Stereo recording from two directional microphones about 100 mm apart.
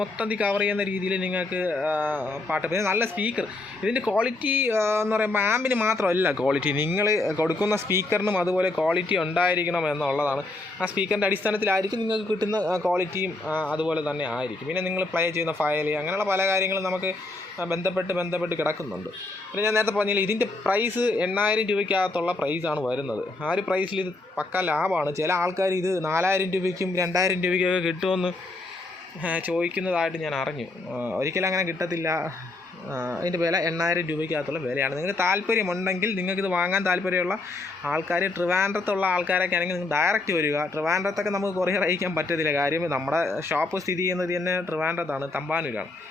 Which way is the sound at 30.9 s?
20° right (ahead or behind).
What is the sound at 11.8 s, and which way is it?
A man's voice, 45° right (ahead or behind).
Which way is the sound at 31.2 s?
30° right (ahead or behind).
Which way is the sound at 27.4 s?
15° right (ahead or behind).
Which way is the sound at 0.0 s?
15° right (ahead or behind).